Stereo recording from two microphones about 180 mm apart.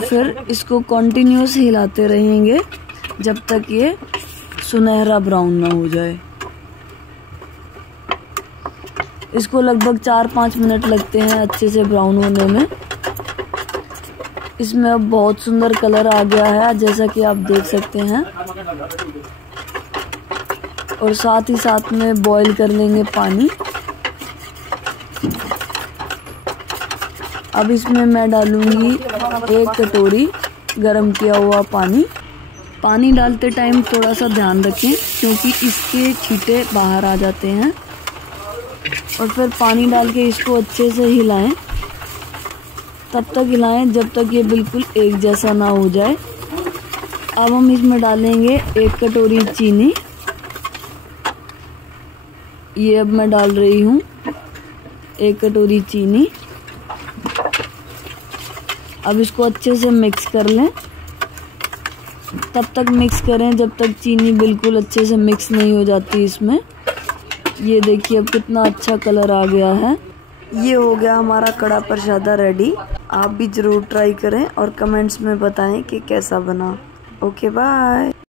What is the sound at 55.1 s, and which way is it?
Speech, 40° left (ahead or behind).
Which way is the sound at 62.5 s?
35° left (ahead or behind).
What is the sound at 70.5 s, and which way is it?
Speech, 55° left (ahead or behind).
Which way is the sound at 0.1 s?
40° left (ahead or behind).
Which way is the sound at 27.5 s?
30° left (ahead or behind).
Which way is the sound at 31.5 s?
30° left (ahead or behind).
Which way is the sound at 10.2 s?
25° left (ahead or behind).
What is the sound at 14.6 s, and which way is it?
Speech, 30° left (ahead or behind).